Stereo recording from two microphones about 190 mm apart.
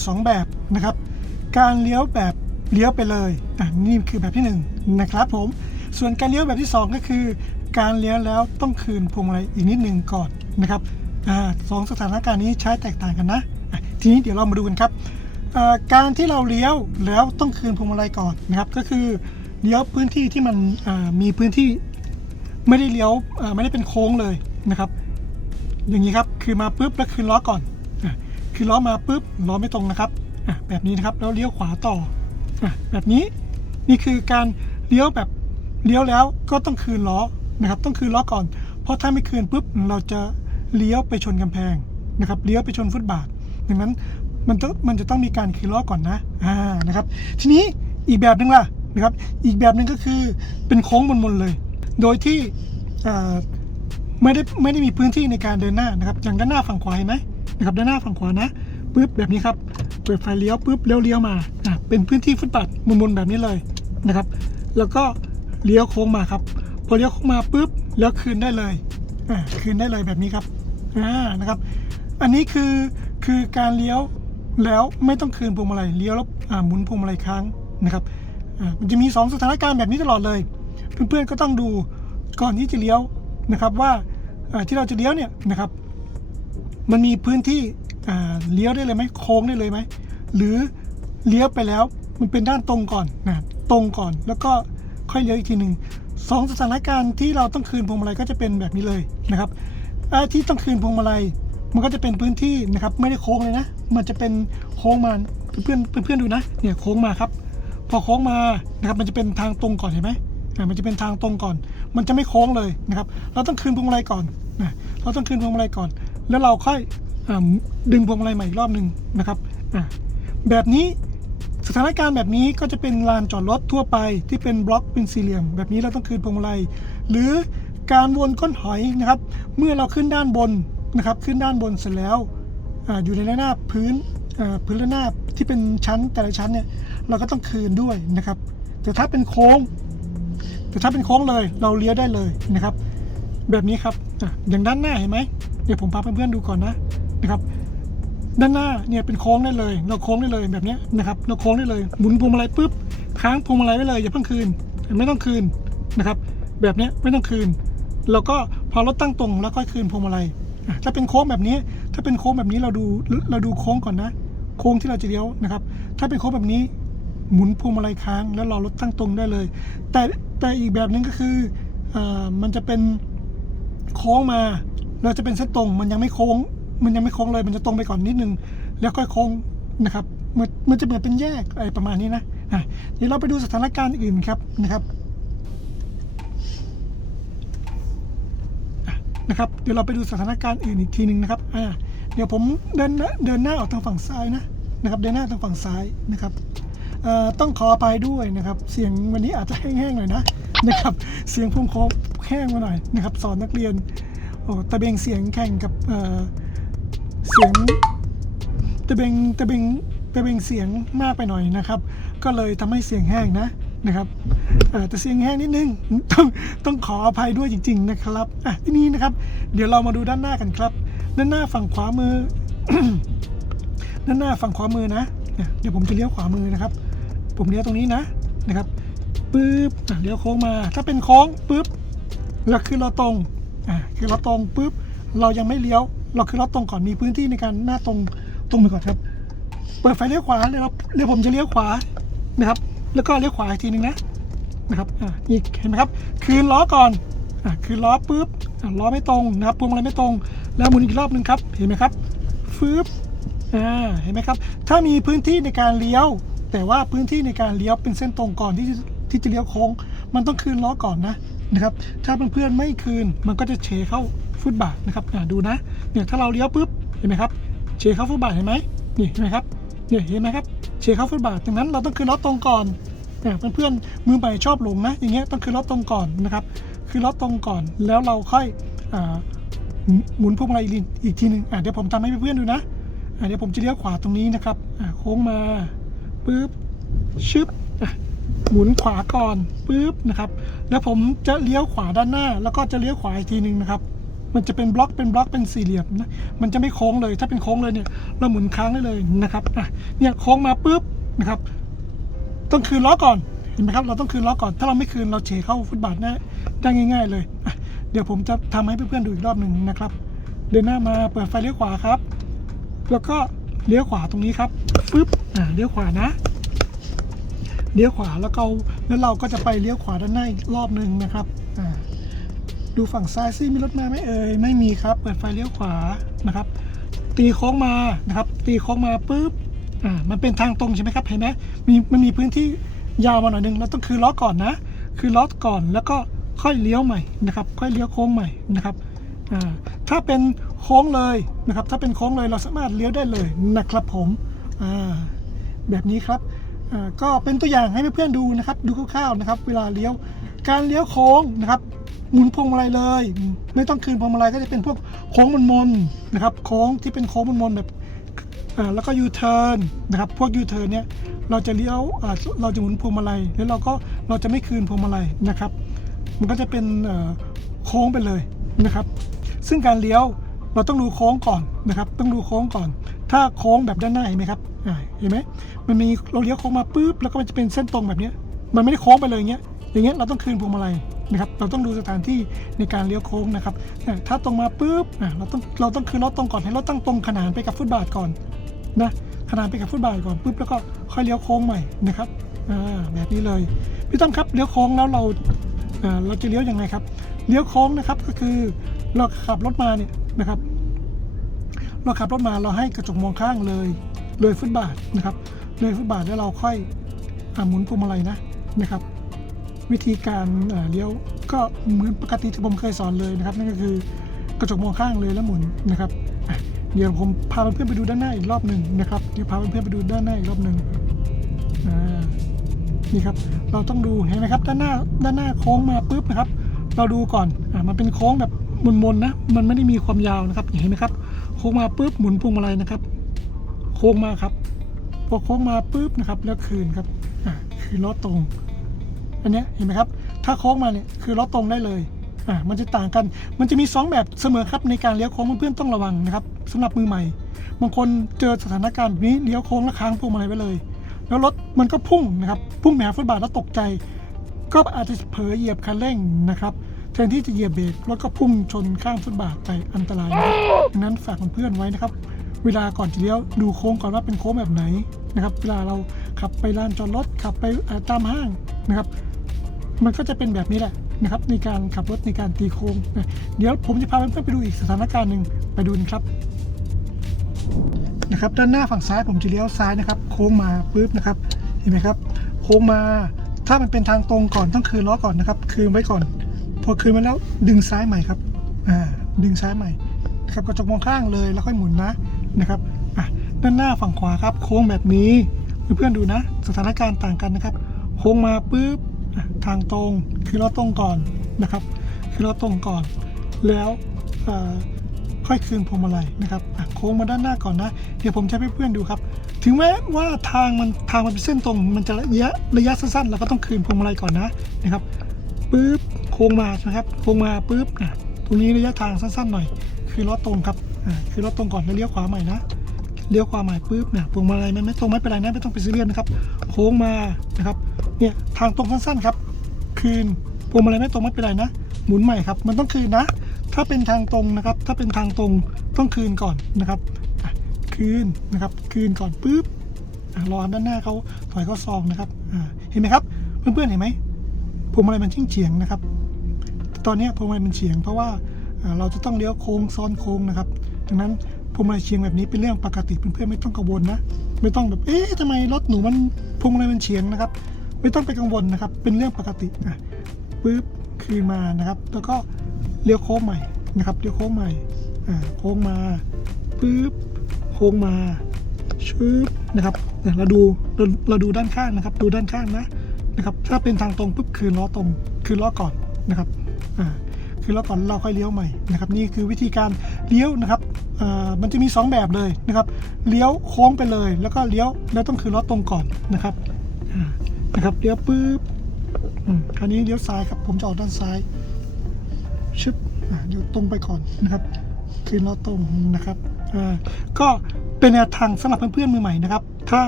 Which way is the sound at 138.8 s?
30° right (ahead or behind).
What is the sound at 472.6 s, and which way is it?
Speech, 5° left (ahead or behind).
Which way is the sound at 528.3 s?
10° right (ahead or behind).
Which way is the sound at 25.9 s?
5° right (ahead or behind).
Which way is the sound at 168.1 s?
10° right (ahead or behind).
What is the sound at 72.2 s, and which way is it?
Speech, 15° right (ahead or behind).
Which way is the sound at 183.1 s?
20° right (ahead or behind).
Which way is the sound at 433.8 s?
5° right (ahead or behind).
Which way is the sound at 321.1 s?
20° right (ahead or behind).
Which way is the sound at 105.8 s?
Centre (ahead or behind).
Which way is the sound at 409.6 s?
10° right (ahead or behind).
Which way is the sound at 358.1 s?
5° right (ahead or behind).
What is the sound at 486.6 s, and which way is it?
A woman's voice, 35° right (ahead or behind).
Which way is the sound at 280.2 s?
10° right (ahead or behind).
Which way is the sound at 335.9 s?
5° right (ahead or behind).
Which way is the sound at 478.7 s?
30° right (ahead or behind).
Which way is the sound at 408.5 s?
Centre (ahead or behind).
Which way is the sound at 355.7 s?
10° right (ahead or behind).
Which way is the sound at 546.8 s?
10° right (ahead or behind).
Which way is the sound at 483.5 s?
30° right (ahead or behind).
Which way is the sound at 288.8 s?
15° right (ahead or behind).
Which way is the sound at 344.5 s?
15° right (ahead or behind).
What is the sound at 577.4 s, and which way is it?
Speech, 5° right (ahead or behind).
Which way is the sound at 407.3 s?
Centre (ahead or behind).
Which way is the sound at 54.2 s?
5° right (ahead or behind).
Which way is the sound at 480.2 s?
40° right (ahead or behind).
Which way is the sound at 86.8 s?
5° right (ahead or behind).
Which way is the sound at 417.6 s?
Centre (ahead or behind).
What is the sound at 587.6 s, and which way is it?
Speech, 5° right (ahead or behind).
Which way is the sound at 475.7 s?
Centre (ahead or behind).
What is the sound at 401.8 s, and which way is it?
Speech, 10° right (ahead or behind).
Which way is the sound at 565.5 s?
5° right (ahead or behind).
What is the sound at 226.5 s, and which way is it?
Speech, 10° right (ahead or behind).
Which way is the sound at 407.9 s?
10° right (ahead or behind).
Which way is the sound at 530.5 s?
5° right (ahead or behind).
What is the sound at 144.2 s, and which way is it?
Speech, 10° right (ahead or behind).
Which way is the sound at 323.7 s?
30° right (ahead or behind).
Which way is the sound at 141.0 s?
15° right (ahead or behind).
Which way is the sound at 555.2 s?
20° right (ahead or behind).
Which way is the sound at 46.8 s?
25° right (ahead or behind).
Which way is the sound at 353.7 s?
30° right (ahead or behind).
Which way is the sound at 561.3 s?
15° right (ahead or behind).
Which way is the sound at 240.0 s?
10° right (ahead or behind).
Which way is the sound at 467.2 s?
Centre (ahead or behind).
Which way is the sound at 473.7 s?
10° right (ahead or behind).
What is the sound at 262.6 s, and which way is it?
Speech, 10° right (ahead or behind).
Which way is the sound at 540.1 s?
Centre (ahead or behind).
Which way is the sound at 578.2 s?
15° right (ahead or behind).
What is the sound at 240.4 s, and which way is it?
Speech, 30° right (ahead or behind).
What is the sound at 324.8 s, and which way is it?
Speech, 10° right (ahead or behind).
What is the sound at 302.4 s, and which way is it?
Speech, 15° right (ahead or behind).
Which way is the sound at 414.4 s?
15° right (ahead or behind).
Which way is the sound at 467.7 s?
15° right (ahead or behind).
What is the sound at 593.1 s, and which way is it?
Speech, 25° right (ahead or behind).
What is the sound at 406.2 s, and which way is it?
Speech, 15° right (ahead or behind).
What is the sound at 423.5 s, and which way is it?
Speech, 15° right (ahead or behind).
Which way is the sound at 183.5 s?
10° right (ahead or behind).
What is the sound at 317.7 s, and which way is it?
Speech, centre (ahead or behind).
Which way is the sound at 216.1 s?
10° right (ahead or behind).